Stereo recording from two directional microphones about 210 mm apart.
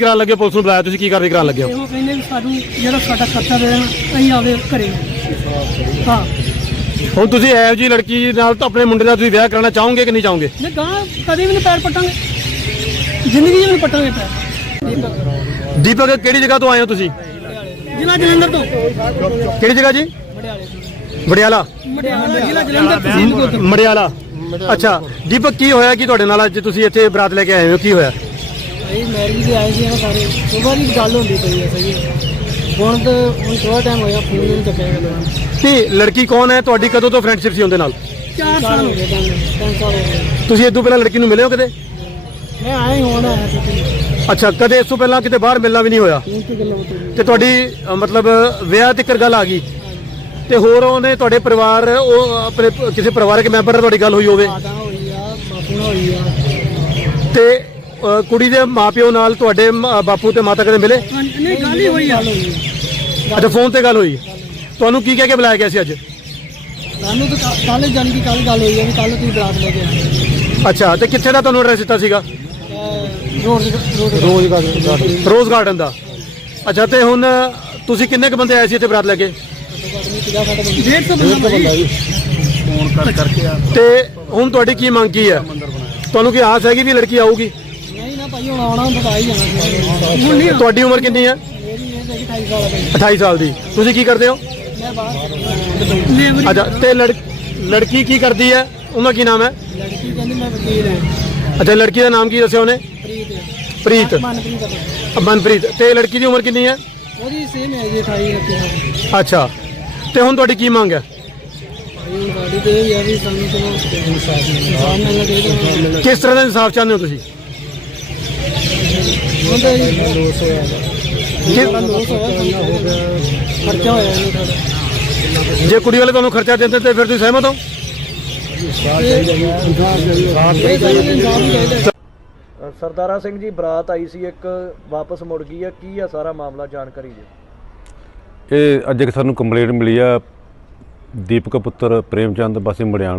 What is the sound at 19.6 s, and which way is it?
Speech, 15° left (ahead or behind).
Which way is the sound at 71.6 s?
20° left (ahead or behind).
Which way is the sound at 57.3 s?
15° left (ahead or behind).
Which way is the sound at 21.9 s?
55° left (ahead or behind).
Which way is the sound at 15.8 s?
20° left (ahead or behind).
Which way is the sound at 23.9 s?
25° left (ahead or behind).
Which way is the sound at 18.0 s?
60° left (ahead or behind).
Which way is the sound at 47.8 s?
15° left (ahead or behind).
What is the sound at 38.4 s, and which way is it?
Speech, 60° left (ahead or behind).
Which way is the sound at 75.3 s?
15° left (ahead or behind).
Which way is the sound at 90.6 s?
20° left (ahead or behind).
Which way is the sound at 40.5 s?
20° left (ahead or behind).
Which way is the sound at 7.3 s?
25° left (ahead or behind).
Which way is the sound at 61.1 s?
55° left (ahead or behind).